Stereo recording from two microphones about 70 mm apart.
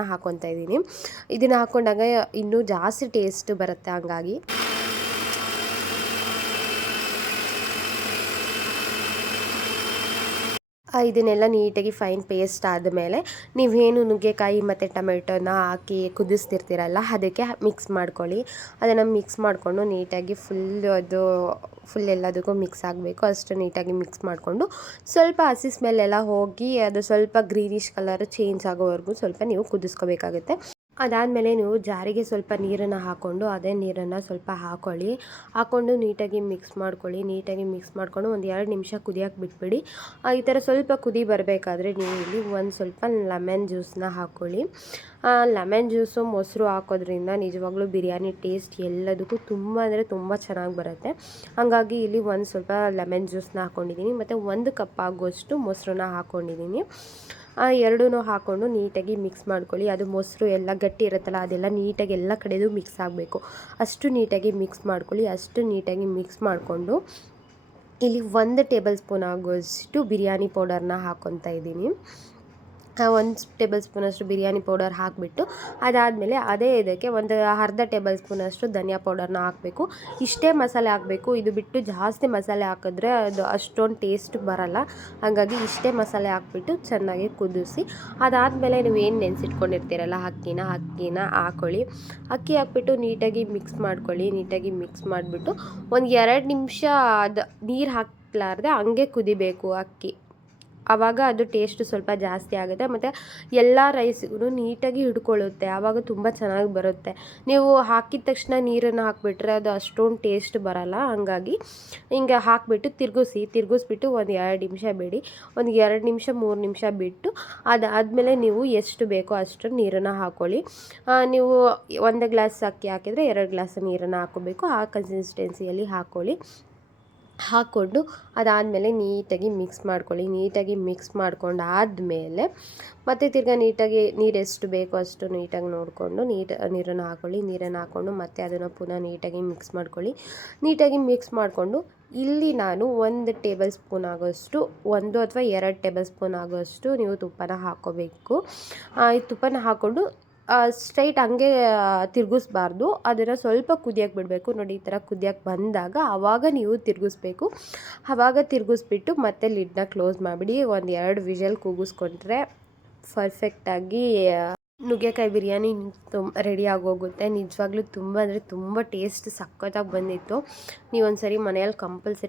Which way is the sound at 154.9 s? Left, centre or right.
Right.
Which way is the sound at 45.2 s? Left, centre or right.
Right.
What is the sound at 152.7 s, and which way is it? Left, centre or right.
A woman's voice, right.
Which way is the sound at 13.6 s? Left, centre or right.
Right.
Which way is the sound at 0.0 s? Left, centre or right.
Right.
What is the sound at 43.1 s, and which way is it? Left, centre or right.
Speech, right.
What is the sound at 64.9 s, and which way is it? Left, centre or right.
A woman's voice, right.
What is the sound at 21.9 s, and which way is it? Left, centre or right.
Speech, right.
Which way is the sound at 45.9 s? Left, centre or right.
Centre.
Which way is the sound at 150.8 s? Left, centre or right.
Right.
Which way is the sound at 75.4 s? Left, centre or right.
Right.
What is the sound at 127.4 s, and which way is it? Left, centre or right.
A woman's voice, right.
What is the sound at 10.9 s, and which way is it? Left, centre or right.
A woman's voice, right.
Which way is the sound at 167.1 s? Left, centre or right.
Right.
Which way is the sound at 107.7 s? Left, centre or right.
Right.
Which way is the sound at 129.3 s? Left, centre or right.
Right.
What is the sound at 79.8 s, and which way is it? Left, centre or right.
A woman's voice, right.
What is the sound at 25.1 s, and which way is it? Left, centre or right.
A woman's voice, right.